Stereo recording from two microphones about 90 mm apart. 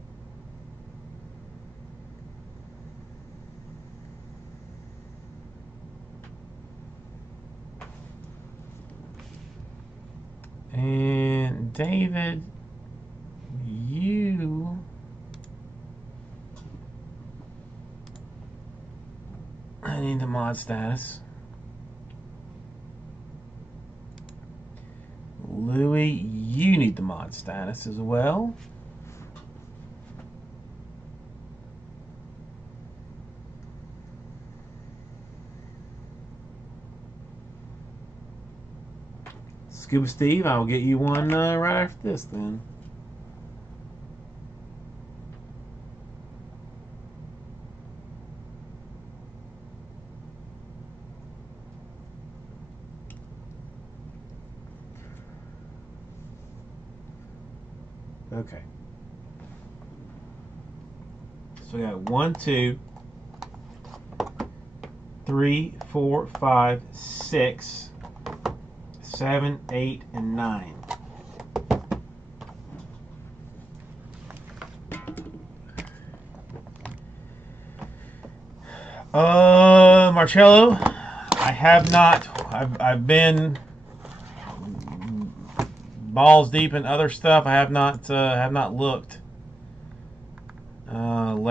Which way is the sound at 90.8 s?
10° left (ahead or behind).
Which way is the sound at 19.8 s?
15° left (ahead or behind).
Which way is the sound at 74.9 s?
20° left (ahead or behind).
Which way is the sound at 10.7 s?
20° left (ahead or behind).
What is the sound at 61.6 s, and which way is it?
Speech, 10° left (ahead or behind).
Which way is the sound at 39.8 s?
30° left (ahead or behind).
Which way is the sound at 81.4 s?
15° left (ahead or behind).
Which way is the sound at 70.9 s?
5° right (ahead or behind).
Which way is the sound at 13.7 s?
20° left (ahead or behind).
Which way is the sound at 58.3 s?
30° left (ahead or behind).